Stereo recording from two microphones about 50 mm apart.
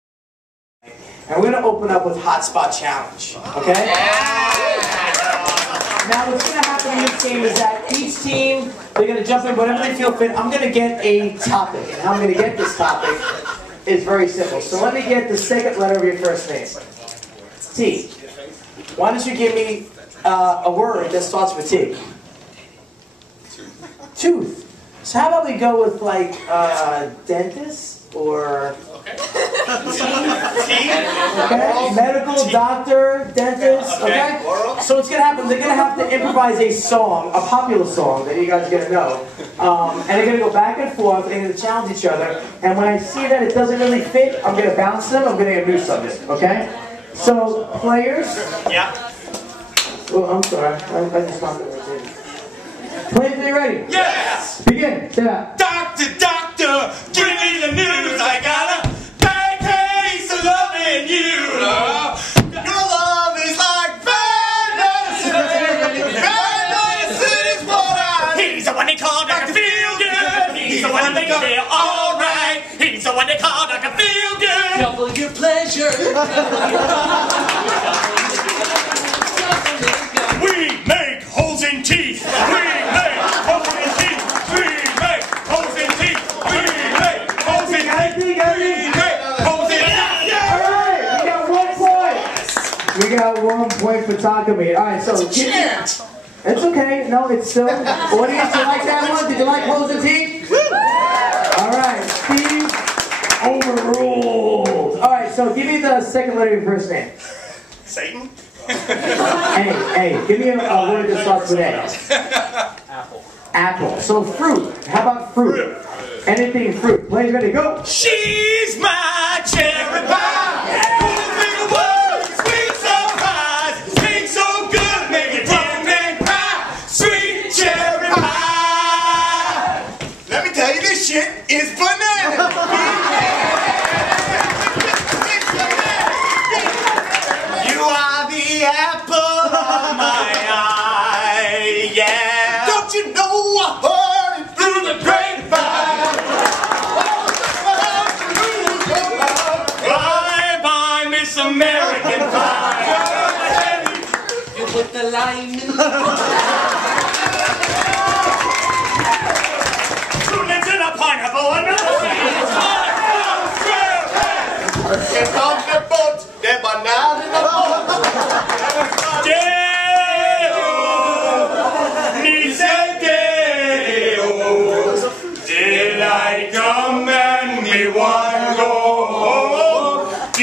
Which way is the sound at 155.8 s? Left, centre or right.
Right.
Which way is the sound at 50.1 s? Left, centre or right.
Right.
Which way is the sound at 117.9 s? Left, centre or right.
Centre.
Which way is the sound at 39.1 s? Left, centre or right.
Centre.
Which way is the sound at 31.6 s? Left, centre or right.
Centre.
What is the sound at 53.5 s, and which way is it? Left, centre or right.
Speech, right.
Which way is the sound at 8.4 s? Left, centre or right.
Centre.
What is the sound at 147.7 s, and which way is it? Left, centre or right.
Clapping, centre.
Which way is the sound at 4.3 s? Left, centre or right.
Centre.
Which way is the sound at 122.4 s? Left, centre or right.
Centre.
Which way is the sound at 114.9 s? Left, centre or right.
Centre.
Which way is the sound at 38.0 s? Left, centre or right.
Centre.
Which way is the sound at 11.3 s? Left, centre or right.
Centre.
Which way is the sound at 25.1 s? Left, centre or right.
Centre.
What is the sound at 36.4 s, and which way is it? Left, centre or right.
A woman's voice, left.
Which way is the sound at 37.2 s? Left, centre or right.
Centre.